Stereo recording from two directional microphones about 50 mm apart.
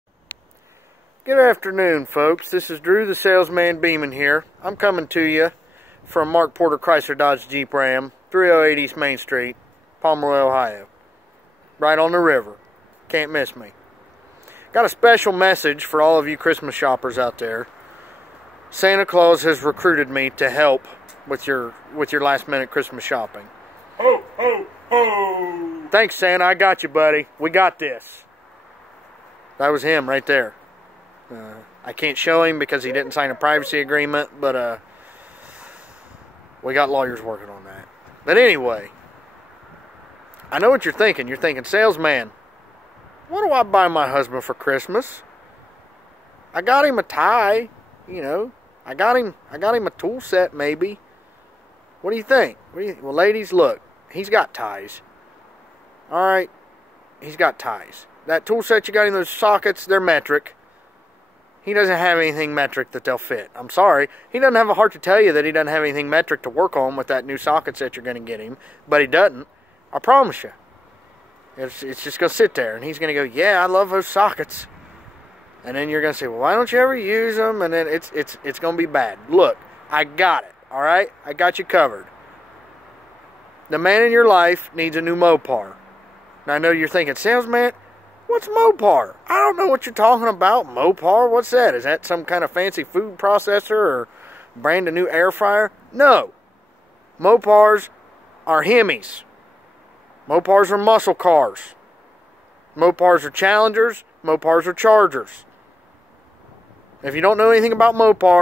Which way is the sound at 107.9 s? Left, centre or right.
Right.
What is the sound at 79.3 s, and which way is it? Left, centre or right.
Speech, right.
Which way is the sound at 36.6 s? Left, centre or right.
Right.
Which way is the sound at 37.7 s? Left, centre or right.
Right.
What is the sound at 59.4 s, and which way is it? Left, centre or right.
Speech, right.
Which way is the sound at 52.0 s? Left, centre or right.
Right.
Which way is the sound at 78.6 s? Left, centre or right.
Right.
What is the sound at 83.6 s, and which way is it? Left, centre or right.
Speech, right.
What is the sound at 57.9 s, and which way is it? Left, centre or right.
Speech, right.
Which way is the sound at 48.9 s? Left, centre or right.
Right.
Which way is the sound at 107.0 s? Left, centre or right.
Right.